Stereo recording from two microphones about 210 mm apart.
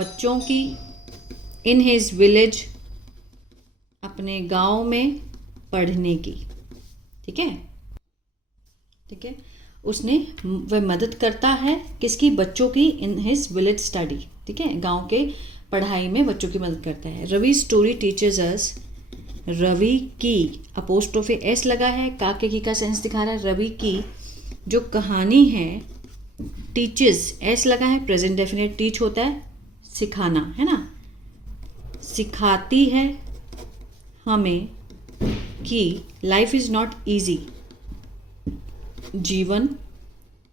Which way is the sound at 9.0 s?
40° right (ahead or behind).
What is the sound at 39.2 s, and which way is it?
A woman's voice, 30° right (ahead or behind).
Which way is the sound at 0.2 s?
30° right (ahead or behind).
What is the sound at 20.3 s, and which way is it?
A woman's voice, 40° right (ahead or behind).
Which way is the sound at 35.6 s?
35° right (ahead or behind).